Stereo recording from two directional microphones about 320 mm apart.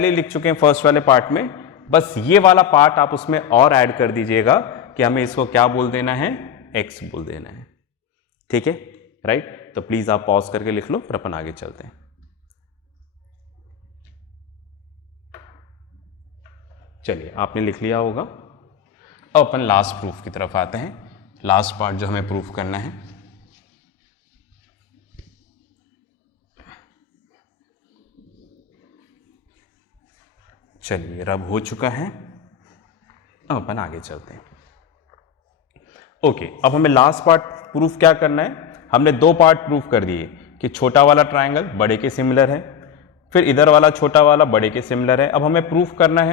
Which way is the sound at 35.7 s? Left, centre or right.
Centre.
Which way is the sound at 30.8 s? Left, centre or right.
Centre.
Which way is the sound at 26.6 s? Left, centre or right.
Centre.